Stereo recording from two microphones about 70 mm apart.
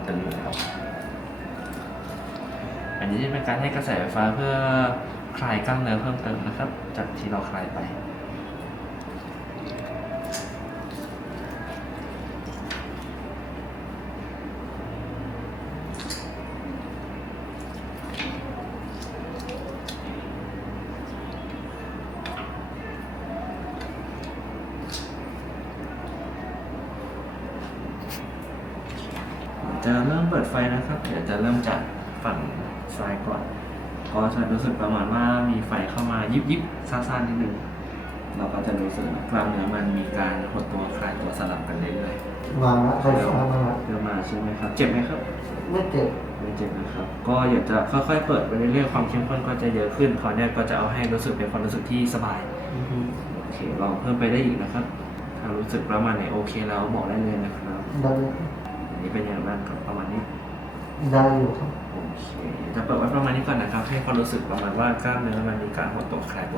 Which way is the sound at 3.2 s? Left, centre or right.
Centre.